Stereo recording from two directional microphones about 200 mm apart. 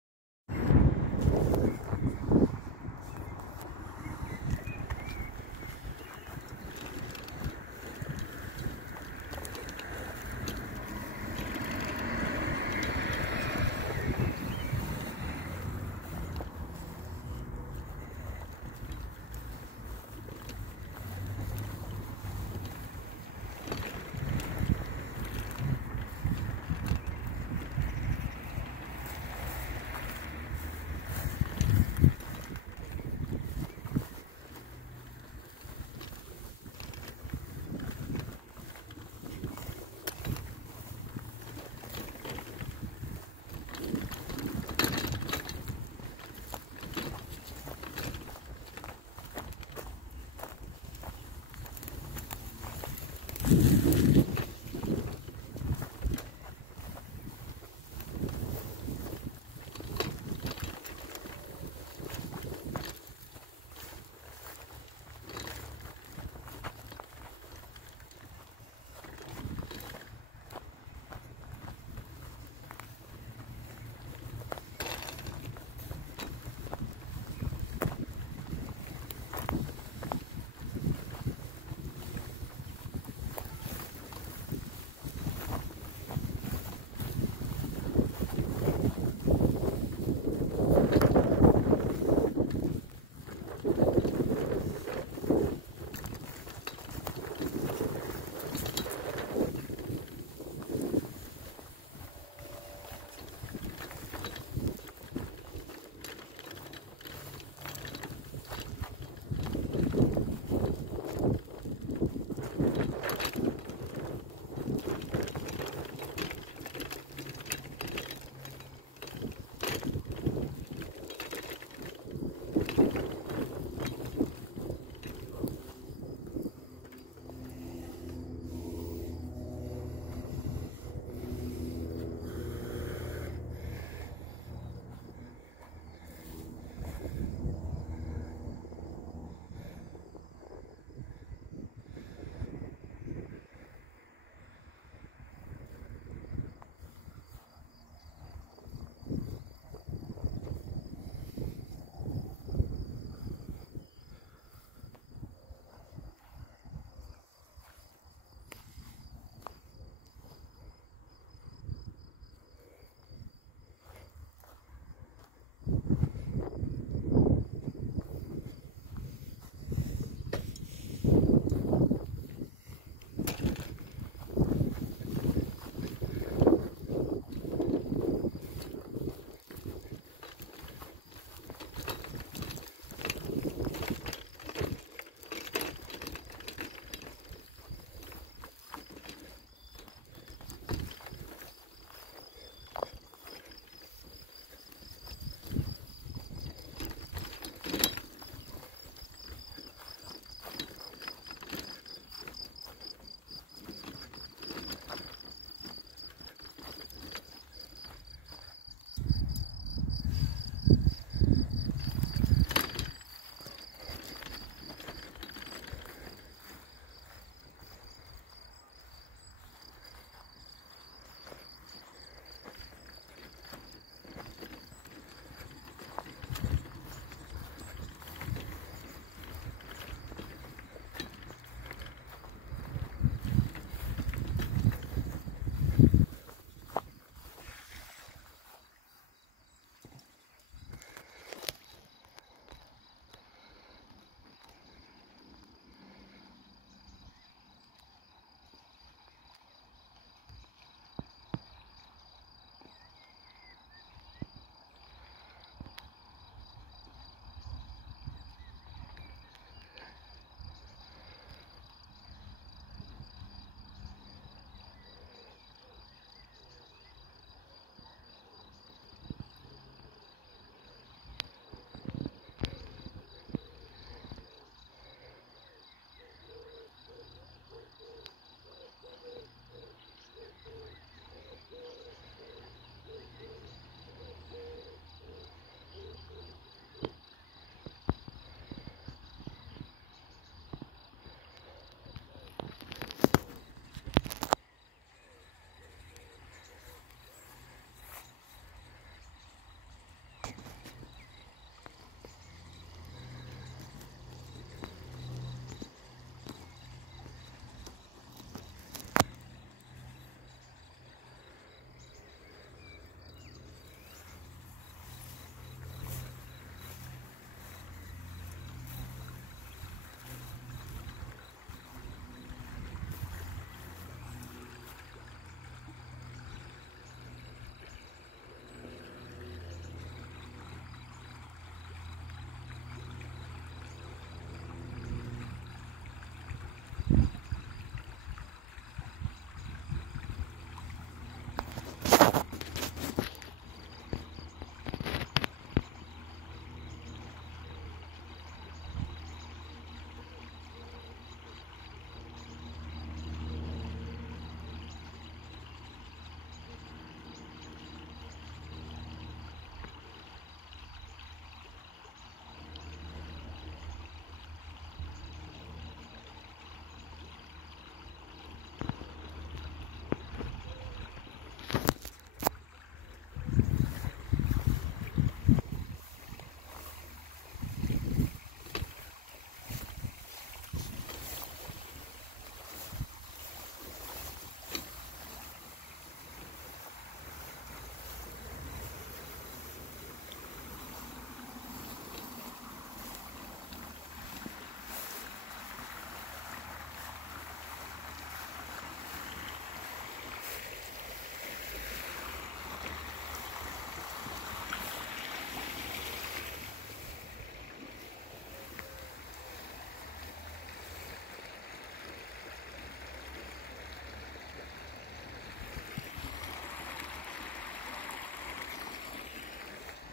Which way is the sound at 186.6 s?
35° left (ahead or behind).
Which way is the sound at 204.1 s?
25° left (ahead or behind).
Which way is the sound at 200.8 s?
20° left (ahead or behind).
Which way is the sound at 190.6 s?
25° left (ahead or behind).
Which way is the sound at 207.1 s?
25° left (ahead or behind).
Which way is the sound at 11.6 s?
50° right (ahead or behind).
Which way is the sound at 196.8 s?
30° left (ahead or behind).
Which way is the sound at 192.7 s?
20° left (ahead or behind).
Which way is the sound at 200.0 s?
20° left (ahead or behind).